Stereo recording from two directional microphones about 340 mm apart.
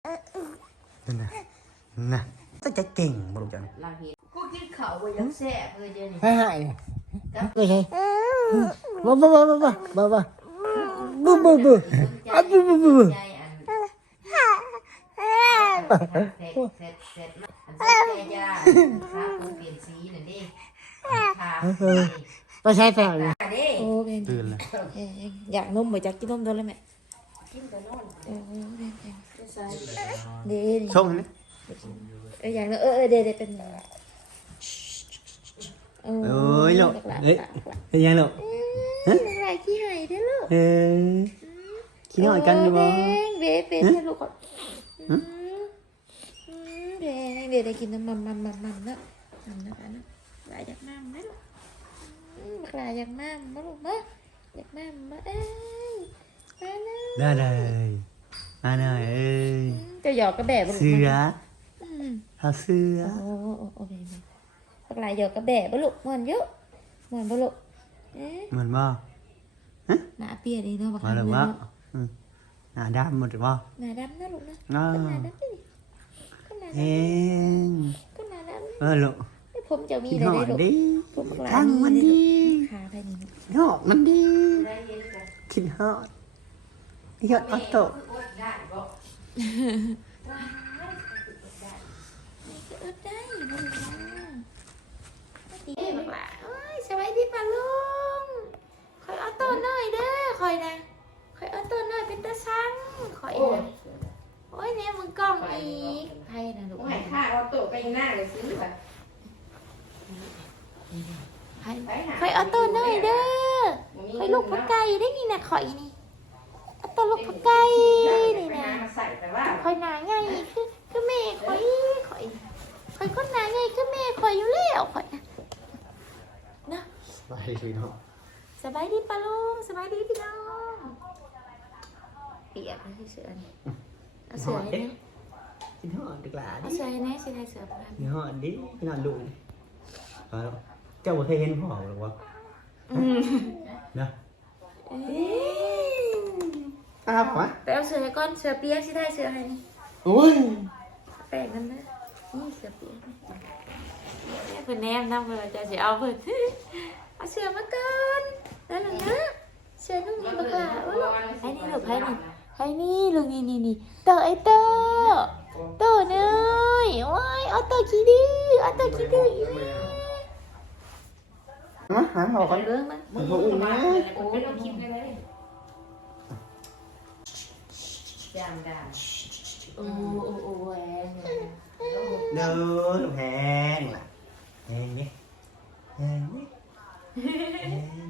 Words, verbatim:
นั่นนะน่ะต้องใจเก่งบ่รู้จักลาเห็นกูกินข้าวบ่ยังแซ่บเลยเดี๋ยวนี้ให้หายเอ้ยบ่บ่บ่บ่บ่บ่บ่บ่บ่บ่อ่ะบ่บ่บ่บ่เสร็จเสร็จอันนี้แกย่าครับกูเปลี่ยนสีนั่นดิครับก็ใช้แปลงเลยโอ้เป็นตื่นเลยอยากนมบ่จักกินนมตัวเลยแม่กินแต่นอนเออเป็นใส่เด้ชงนี่เอออย่างนั้นเออเด้ๆเป็นเอ้ยลูกเอ้ยเป็นยังลูกฮะหายขี้หายเด้อลูกเออขี้หอยกันอยู่บ่เบ้เป็นให้ลูกก่อนเด้เด้ได้กินน้ำมันมันมันมันเนาะมันนะกันเนาะหลายจากน้ำนะหลายจากน้ำนะลูกนะจากน้ำมาเอ้ยมาเลยได้เลยมาหน่อยเอ้ยจะหยอกกระแบบเสือหาเสือโอ้โอ้โอ้เบย์หลายหยอกกระแบบบ่ลูกเหมือนเยอะเหมือนบ่ลูกเหมือนบ่ฮะหน้าเปียดีเนาะบักหน้าเนาะหน้าดำหมดหรือบ่หน้าดำนะลูกนะหน้าดำนี่เฮ้ยก็หน้าดำเออลูกผมจะมีอะไรได้ลูกผมบักหลายมันดีขาไปนี่เนาะมันดีคิดฮอดยอดออโต้สบายดีป่ะลุงคอยออโต้หน่อยเด้อคอยนะคอยออโต้หน่อยเป็นตาซังคอยนะโอ้ยเนี่ยมึงกล้องอีกใครนะลูกให้ข้าออโต้ไปหน้าเลยซื้อป่ะคอยออโต้หน่อยเด้อคอยลูกพักไก่ได้นี่นะคอยนี่ออโต้ลูกพักไก่นี่นะคอยหนาใหญ่คือคือแม่คอยคอยคอยคนหนาใหญ่คือแม่คอยอยู่แล้วคอยนะนะสบายดีเนาะสบายดีป่ะลุงสบายดีพี่น้องเปียกนะเสือนี่เอาเสือนี่กินห่อดีกว่าเอาเสือนี่เสือให้เสือกินห่อดิกินห่อลุงเจ้าบ่เคยเห็นพ่อหรอวะนะอ้าววะแต่เอาเสือให้ก้อนเสือเปียกสิได้เสือให้นี่โอ้ยแปลกนั่นนะนี่เสือเปียกเพื่อนแนมน้ำเพื่อนจะจะเอาเพื่อนเอาเสือมาก่อนแล้วหนึ่งนะเสือนุ่งนี่มาก่อนให้นี่ลูกให้นี่ให้นี่ลูกนี่นี่นี่เต๋อไอเต๋อเต๋อเนยว้ายเอาเต๋อขี้ดื้อเอาเต๋อขี้ดื้อมาหาหอกันเรื่องมั้ยมึงอุ้มนะโอ้ยเราคิดไปเลยจามดามโอ้โอ้โอ้แหงเดินแหงล่ะแหงเนี่ยแหงเนี่ย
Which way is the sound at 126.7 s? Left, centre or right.
Centre.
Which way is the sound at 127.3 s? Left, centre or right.
Centre.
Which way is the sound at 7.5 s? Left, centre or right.
Centre.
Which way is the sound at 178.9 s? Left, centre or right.
Centre.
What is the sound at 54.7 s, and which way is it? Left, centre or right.
Speech, centre.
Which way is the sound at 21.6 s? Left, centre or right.
Centre.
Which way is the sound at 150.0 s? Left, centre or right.
Centre.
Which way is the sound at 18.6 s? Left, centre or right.
Centre.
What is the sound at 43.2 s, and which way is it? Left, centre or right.
Speech, centre.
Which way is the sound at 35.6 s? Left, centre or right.
Centre.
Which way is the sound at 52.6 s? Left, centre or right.
Centre.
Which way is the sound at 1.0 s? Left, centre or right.
Centre.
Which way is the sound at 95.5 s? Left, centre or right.
Centre.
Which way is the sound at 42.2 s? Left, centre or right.
Centre.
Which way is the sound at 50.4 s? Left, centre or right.
Centre.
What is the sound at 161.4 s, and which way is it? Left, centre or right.
A woman's voice, centre.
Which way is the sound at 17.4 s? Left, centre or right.
Centre.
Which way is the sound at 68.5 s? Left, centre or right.
Centre.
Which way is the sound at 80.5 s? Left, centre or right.
Centre.